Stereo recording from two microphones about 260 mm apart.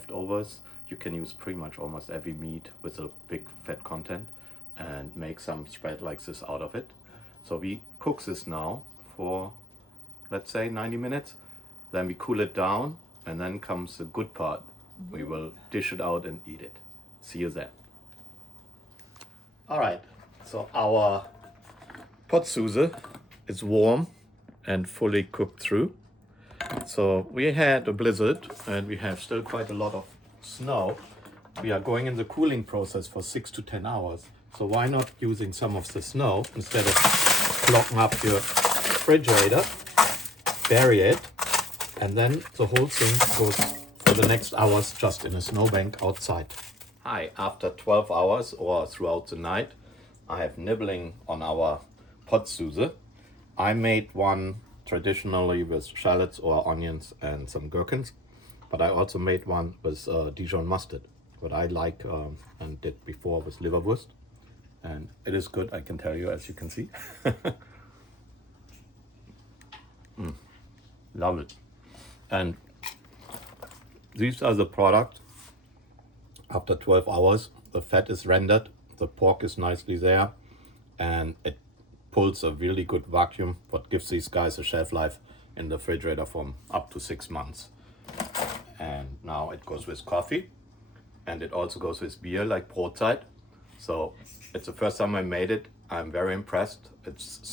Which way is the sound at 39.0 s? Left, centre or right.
Centre.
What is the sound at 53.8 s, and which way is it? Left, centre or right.
Speech, centre.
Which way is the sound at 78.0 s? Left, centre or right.
Right.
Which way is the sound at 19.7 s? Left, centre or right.
Centre.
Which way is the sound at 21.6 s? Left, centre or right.
Centre.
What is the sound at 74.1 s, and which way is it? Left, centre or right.
A man's voice, centre.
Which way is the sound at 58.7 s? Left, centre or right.
Centre.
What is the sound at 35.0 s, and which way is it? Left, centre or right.
Speech, centre.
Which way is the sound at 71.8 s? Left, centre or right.
Centre.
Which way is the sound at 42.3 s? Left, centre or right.
Centre.